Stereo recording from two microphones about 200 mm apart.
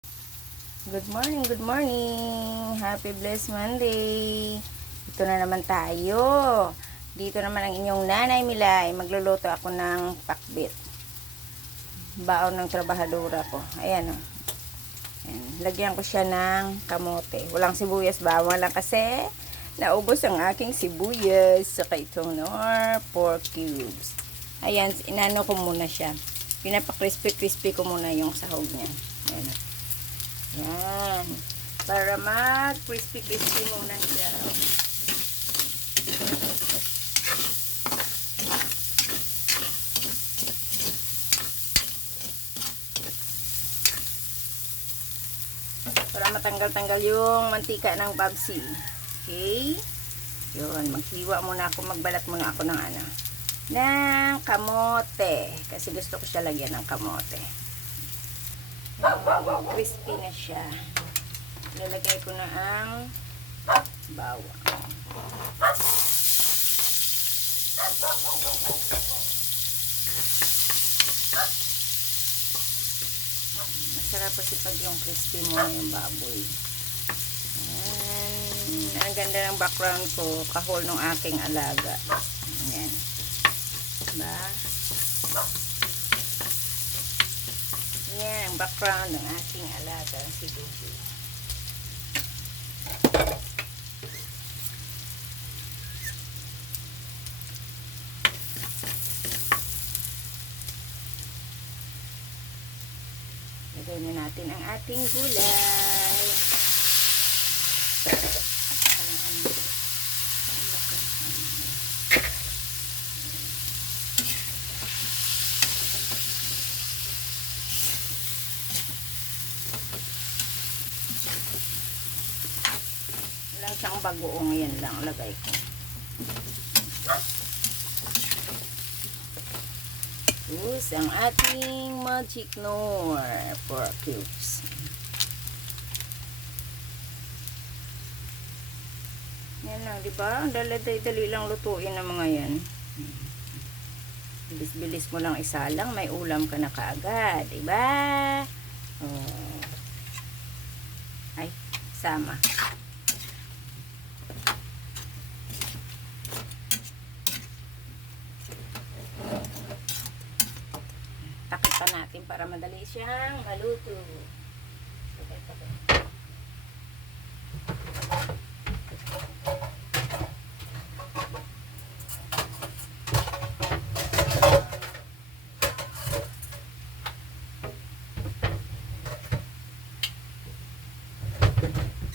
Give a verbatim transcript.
Good morning, good morning. Happy blessed Monday. Ito na naman tayo. Dito naman ang inyong nanay Milay. Magluluto ako ng pakbit. Baon ng trabahadora ko. Ayan o. Ayan. Lagyan ko siya ng kamote. Walang sibuyas, bawang lang kasi naubos ang aking sibuyas. Saka itong nor pork cubes. Ayan, inano ko muna siya. Pinapa-crispy-crispy ko muna yung sahog niya. Ayan o. Yan. Para mag-crispy-crispy muna siya. Para matanggal-tanggal yung mantika ng babsi. Okay? Yun. Maghiwa muna ako. Magbalat muna ako ng ano. Ng kamote. Kasi gusto ko siya lagyan ng kamote. Crispy na siya. Lalagay ko na ang bawang. Masarap kasi pag yung crispy mo yung baboy. Ayan. Ang ganda ng background ko. Kahol ng aking alaga. Ayan. Diba? Yan, ang background ng aking alaga, si Dubi. Lagay na natin ang ating gulay. Isang bagoong yan lang lagay ko. Tapos ang ating magic nor pork cubes. Yan lang, diba? Dali-dali lang lutuin ang mga yan. Bilis-bilis mo lang isalang, may ulam ka na kaagad, diba? Oh. Ay, sama. Natin para madali siyang maluto.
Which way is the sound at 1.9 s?
15° right (ahead or behind).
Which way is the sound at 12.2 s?
10° right (ahead or behind).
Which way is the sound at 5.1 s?
5° right (ahead or behind).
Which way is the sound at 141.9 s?
5° right (ahead or behind).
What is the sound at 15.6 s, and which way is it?
Speech, 10° right (ahead or behind).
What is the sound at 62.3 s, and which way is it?
Frying, 20° right (ahead or behind).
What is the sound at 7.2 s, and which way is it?
Speech, 5° right (ahead or behind).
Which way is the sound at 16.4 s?
Centre (ahead or behind).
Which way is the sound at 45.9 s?
25° right (ahead or behind).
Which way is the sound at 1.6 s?
Centre (ahead or behind).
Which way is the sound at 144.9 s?
5° right (ahead or behind).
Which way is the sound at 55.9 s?
15° right (ahead or behind).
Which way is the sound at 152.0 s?
5° right (ahead or behind).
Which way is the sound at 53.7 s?
20° right (ahead or behind).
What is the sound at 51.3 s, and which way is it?
Speech, 10° right (ahead or behind).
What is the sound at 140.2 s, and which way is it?
Frying, 10° right (ahead or behind).